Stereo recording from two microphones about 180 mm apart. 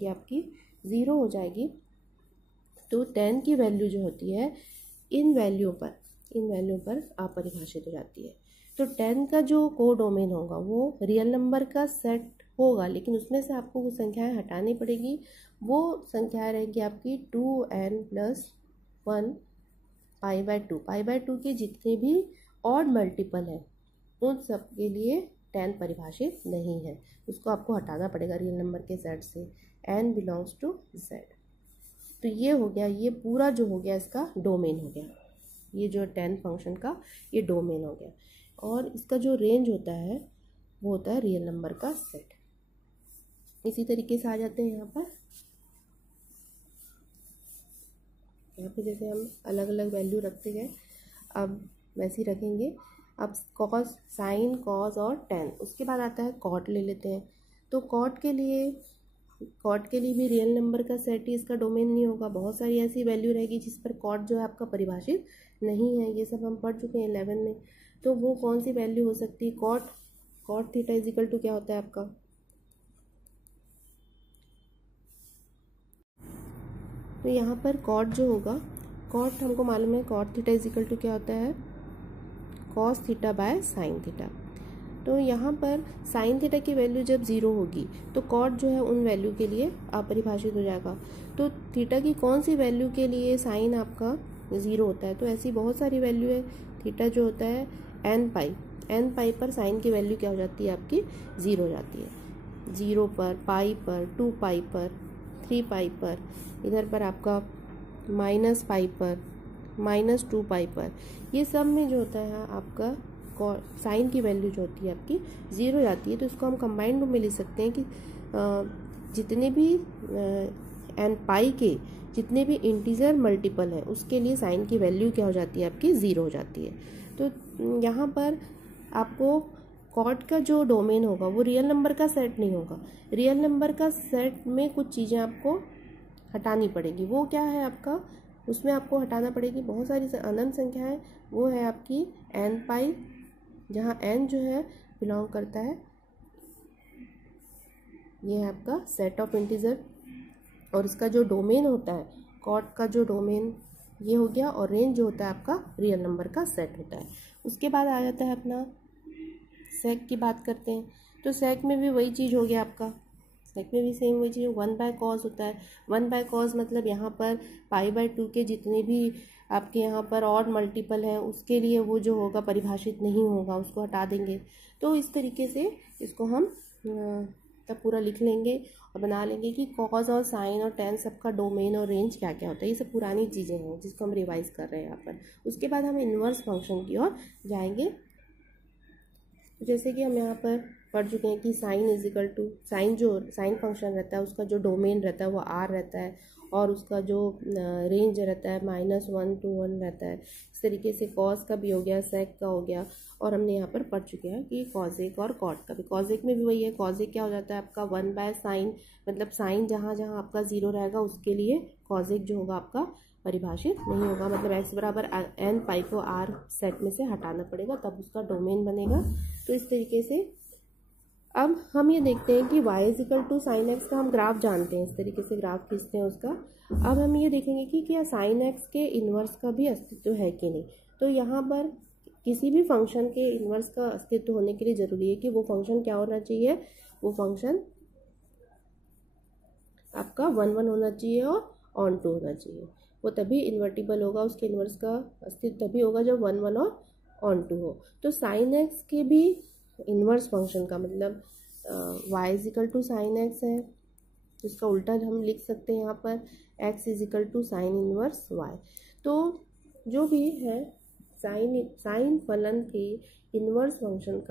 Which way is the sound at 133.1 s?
10° right (ahead or behind).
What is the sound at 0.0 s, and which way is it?
A woman's voice, 5° right (ahead or behind).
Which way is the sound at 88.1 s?
5° right (ahead or behind).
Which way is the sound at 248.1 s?
10° right (ahead or behind).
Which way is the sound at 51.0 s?
Centre (ahead or behind).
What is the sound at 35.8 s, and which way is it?
A woman's voice, 5° right (ahead or behind).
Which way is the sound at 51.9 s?
Centre (ahead or behind).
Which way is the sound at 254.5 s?
Centre (ahead or behind).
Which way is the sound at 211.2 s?
10° right (ahead or behind).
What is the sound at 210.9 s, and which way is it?
Speech, 10° left (ahead or behind).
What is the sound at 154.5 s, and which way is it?
Speech, 5° right (ahead or behind).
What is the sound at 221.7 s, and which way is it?
A woman's voice, centre (ahead or behind).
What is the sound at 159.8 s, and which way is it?
Speech, 10° right (ahead or behind).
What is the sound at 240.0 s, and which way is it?
A woman's voice, 10° right (ahead or behind).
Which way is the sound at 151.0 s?
10° right (ahead or behind).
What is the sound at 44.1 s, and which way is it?
A woman's voice, centre (ahead or behind).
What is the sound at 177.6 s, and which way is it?
A woman's voice, 10° right (ahead or behind).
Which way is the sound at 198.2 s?
5° right (ahead or behind).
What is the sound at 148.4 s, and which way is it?
Speech, 5° right (ahead or behind).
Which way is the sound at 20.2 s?
5° right (ahead or behind).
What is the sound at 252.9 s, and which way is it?
A woman's voice, 15° left (ahead or behind).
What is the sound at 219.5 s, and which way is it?
Speech, 15° right (ahead or behind).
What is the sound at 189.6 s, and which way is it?
A woman's voice, 10° right (ahead or behind).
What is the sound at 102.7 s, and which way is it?
A woman's voice, 5° right (ahead or behind).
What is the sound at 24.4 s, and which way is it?
A woman's voice, 5° right (ahead or behind).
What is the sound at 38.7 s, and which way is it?
A woman's voice, centre (ahead or behind).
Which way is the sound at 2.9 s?
Centre (ahead or behind).